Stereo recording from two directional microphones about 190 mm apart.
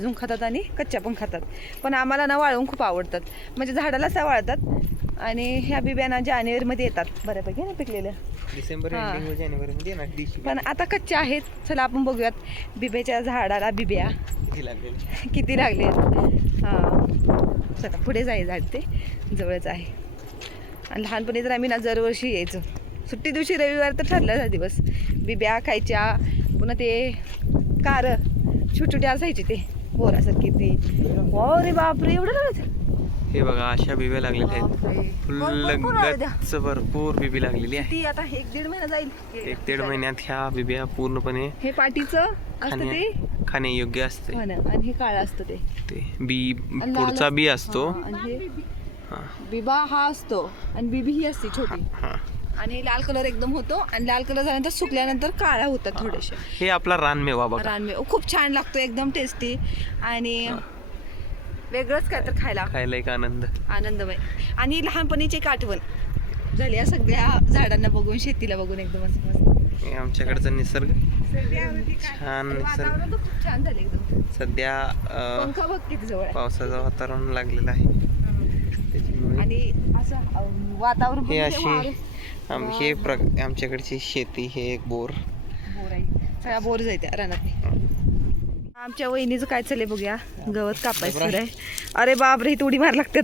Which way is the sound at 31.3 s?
10° right (ahead or behind).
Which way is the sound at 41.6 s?
35° left (ahead or behind).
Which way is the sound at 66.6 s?
45° right (ahead or behind).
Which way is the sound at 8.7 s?
20° right (ahead or behind).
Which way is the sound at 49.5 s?
30° left (ahead or behind).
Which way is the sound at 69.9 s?
Centre (ahead or behind).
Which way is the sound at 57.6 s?
40° right (ahead or behind).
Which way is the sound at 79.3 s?
45° right (ahead or behind).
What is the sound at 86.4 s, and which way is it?
Speech, 70° right (ahead or behind).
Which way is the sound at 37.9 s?
15° left (ahead or behind).